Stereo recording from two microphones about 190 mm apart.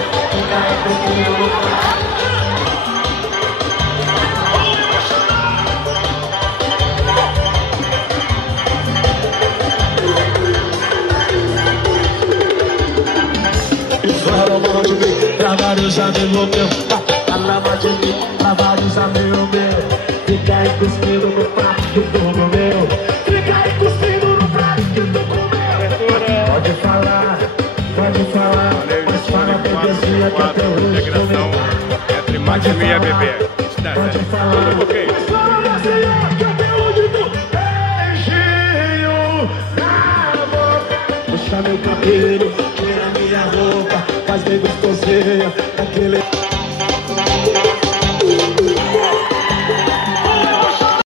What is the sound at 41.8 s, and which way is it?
Music, 45° left (ahead or behind).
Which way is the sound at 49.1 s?
35° left (ahead or behind).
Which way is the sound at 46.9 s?
5° right (ahead or behind).